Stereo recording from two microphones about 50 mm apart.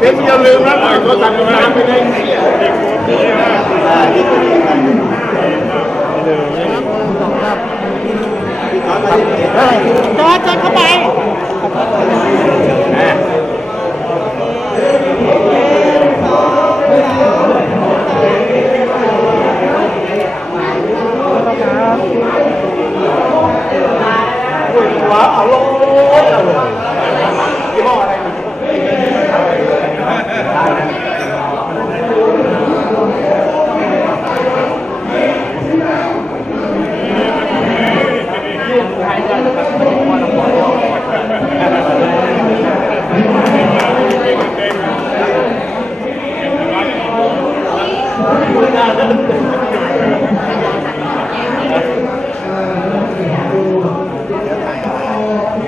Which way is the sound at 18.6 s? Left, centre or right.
Centre.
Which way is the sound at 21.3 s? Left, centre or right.
Centre.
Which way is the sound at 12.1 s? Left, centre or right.
Centre.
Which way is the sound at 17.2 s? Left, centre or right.
Centre.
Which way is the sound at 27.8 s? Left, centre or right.
Centre.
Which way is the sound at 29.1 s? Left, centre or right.
Centre.